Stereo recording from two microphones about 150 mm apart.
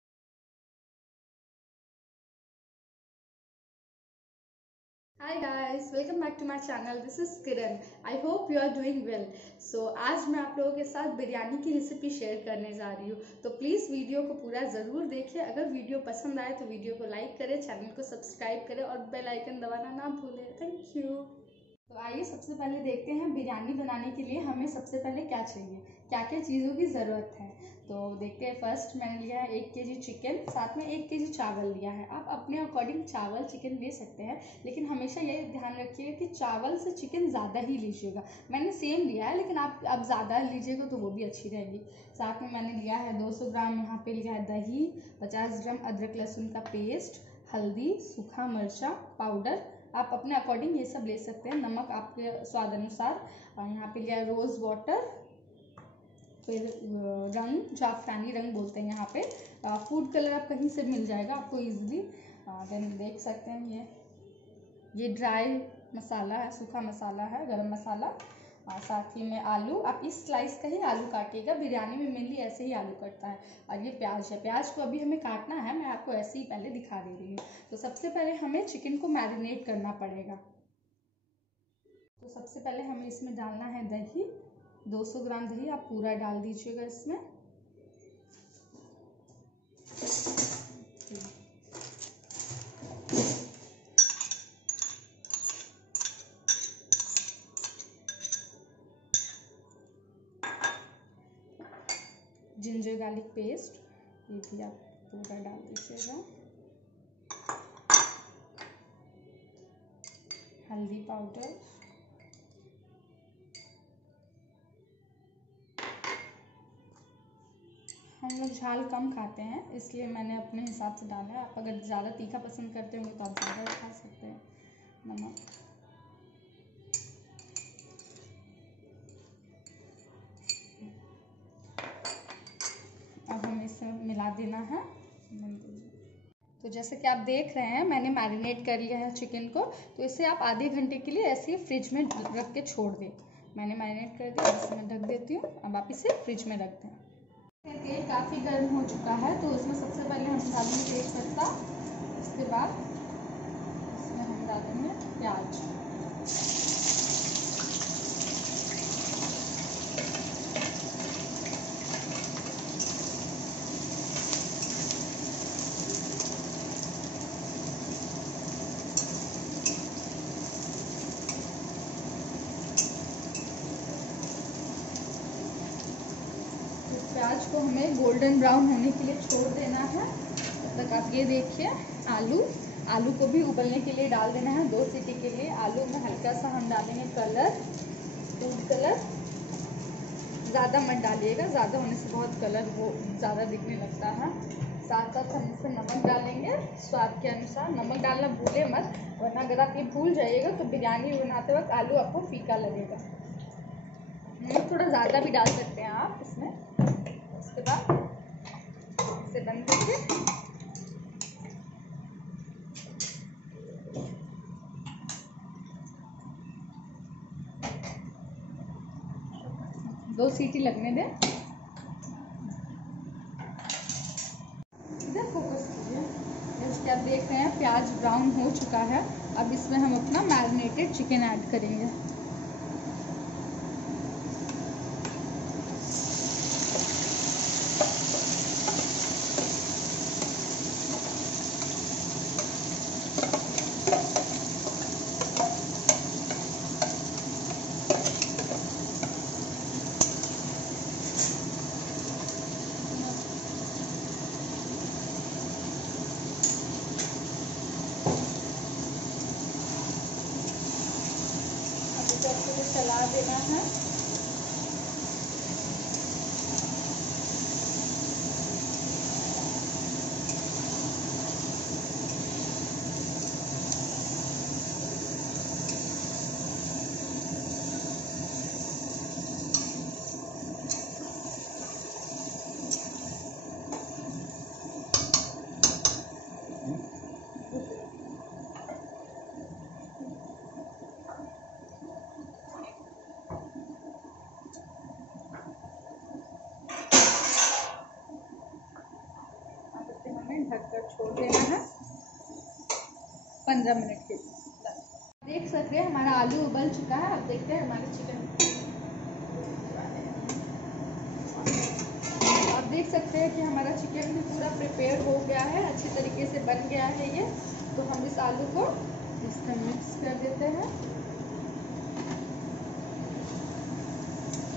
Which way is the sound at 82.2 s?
Centre (ahead or behind).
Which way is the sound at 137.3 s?
75° left (ahead or behind).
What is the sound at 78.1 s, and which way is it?
A woman's voice, 65° left (ahead or behind).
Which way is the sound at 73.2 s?
50° left (ahead or behind).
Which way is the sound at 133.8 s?
65° left (ahead or behind).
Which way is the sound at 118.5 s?
60° left (ahead or behind).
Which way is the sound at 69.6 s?
40° left (ahead or behind).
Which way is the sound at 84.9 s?
50° left (ahead or behind).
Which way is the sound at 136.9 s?
65° left (ahead or behind).